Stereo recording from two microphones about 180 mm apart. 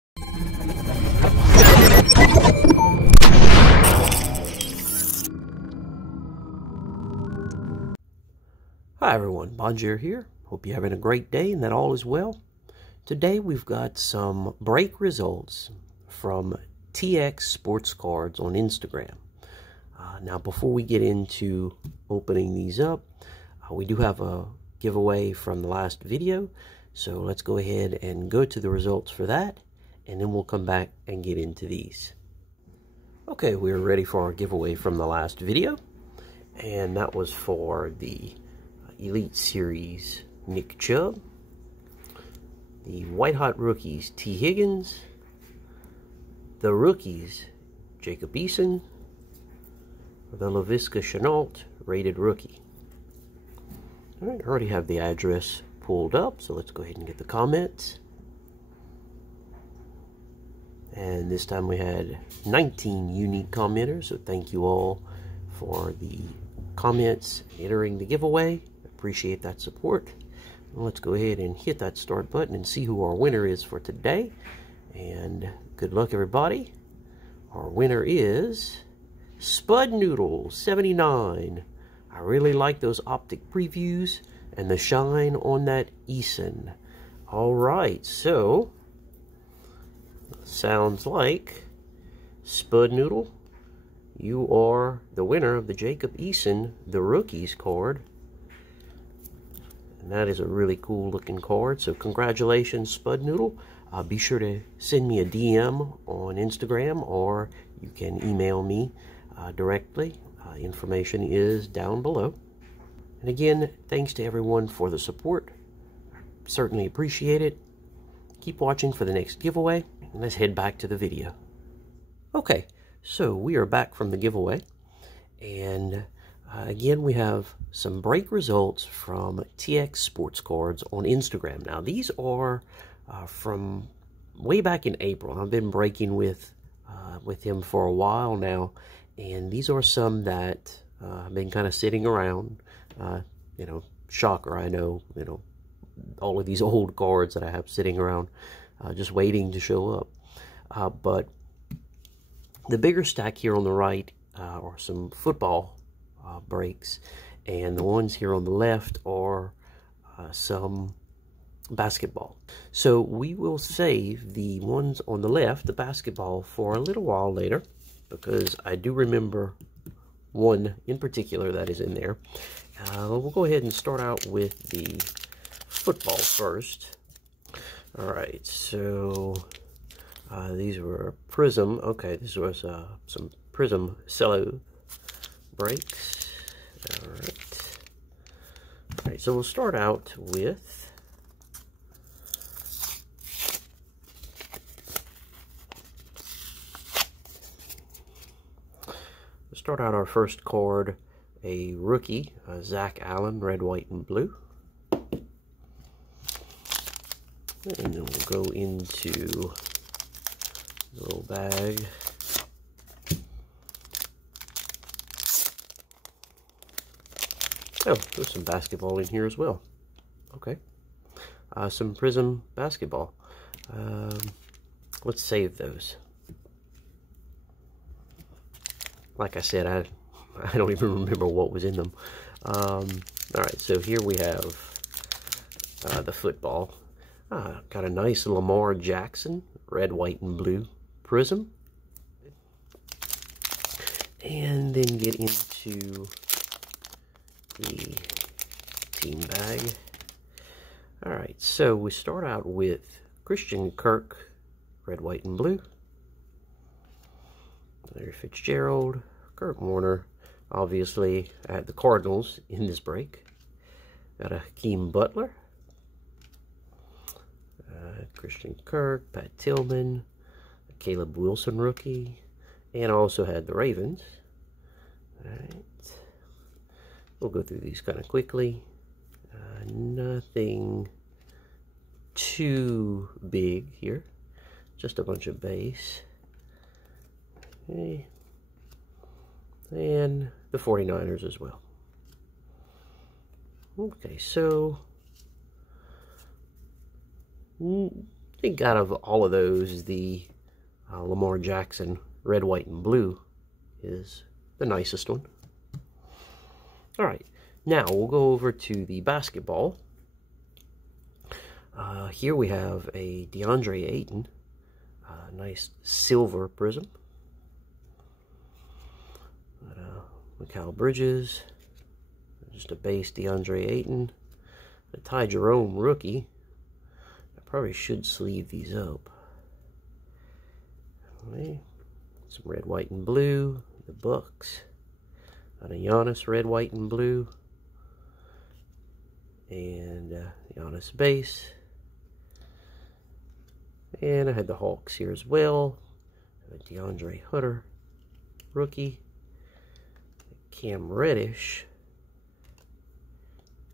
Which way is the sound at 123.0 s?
10° right (ahead or behind).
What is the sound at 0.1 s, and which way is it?
Music, centre (ahead or behind).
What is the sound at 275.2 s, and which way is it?
Speech, 15° right (ahead or behind).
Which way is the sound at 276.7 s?
10° right (ahead or behind).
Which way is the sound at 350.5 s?
10° right (ahead or behind).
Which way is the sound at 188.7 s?
10° right (ahead or behind).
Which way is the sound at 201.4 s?
10° right (ahead or behind).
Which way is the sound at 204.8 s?
10° right (ahead or behind).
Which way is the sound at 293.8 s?
15° right (ahead or behind).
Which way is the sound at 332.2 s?
10° right (ahead or behind).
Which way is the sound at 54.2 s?
10° right (ahead or behind).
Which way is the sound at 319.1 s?
10° right (ahead or behind).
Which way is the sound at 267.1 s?
10° right (ahead or behind).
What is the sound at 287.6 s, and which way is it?
Speech, 10° right (ahead or behind).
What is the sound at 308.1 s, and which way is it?
Speech, 5° right (ahead or behind).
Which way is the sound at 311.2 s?
10° right (ahead or behind).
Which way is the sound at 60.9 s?
15° right (ahead or behind).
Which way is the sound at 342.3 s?
10° right (ahead or behind).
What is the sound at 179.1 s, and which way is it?
Crumpling, centre (ahead or behind).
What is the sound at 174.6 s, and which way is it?
Speech, centre (ahead or behind).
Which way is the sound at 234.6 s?
10° right (ahead or behind).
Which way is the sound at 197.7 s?
50° left (ahead or behind).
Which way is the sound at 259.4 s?
10° right (ahead or behind).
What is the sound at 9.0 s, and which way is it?
Speech, 15° right (ahead or behind).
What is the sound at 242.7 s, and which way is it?
Crumpling, centre (ahead or behind).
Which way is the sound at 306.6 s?
10° right (ahead or behind).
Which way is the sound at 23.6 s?
20° right (ahead or behind).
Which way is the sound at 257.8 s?
10° right (ahead or behind).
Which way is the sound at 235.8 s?
10° right (ahead or behind).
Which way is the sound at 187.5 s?
15° right (ahead or behind).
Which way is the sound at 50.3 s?
10° right (ahead or behind).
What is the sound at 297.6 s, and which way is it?
Speech, 15° right (ahead or behind).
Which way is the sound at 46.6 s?
10° right (ahead or behind).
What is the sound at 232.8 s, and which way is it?
Speech, centre (ahead or behind).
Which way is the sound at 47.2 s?
10° right (ahead or behind).